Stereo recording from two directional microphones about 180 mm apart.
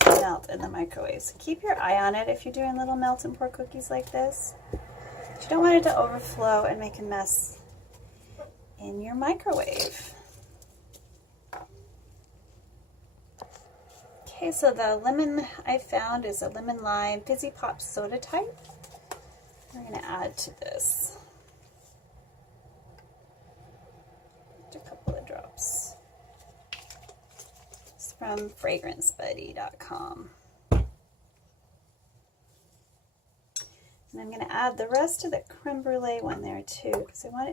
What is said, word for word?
melt in the microwave. So keep your eye on it if you're doing little melt and pour cookies like this. You don't want it to overflow and make a mess in your microwave. Okay, so the lemon I found is a lemon lime fizzy pop soda type. We're going to add to this just a couple of drops. It's from fragrance buddy dot com. And I'm going to add the rest of the creme brulee one there too, because I want it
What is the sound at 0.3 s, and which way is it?
A woman's voice, 5° left (ahead or behind).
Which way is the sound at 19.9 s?
15° left (ahead or behind).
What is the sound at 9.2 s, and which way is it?
A woman's voice, 10° left (ahead or behind).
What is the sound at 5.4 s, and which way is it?
A woman's voice, 10° left (ahead or behind).